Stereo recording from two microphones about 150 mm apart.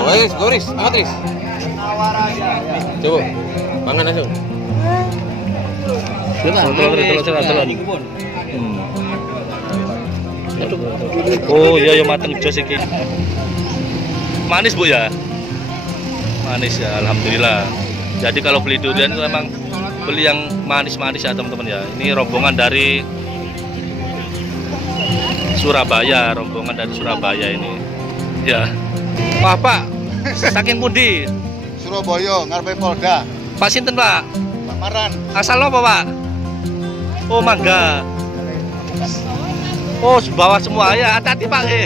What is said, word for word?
Goris, Goris, Atris. Coba, mangan langsung. Telur, telur, telur, telur, telur. Oh iya, ya mateng jos iki. Manis Bu ya? Manis ya, alhamdulillah. Jadi kalau beli durian itu memang beli yang manis-manis ya teman-teman ya. Ini rombongan dari Surabaya, rombongan dari Surabaya ini. Ya. Wah Pak, saking pundi? Surabaya, ngarepe Polda. Pak sinten Pak? Pak Maran. Asal apa Pak? Oh Mangga. Oh bawah semua ya, hati-hati Pak.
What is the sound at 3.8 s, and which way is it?
Speech, 30° left (ahead or behind).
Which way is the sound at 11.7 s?
Centre (ahead or behind).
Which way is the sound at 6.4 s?
85° right.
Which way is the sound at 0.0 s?
30° left (ahead or behind).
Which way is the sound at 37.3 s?
5° right (ahead or behind).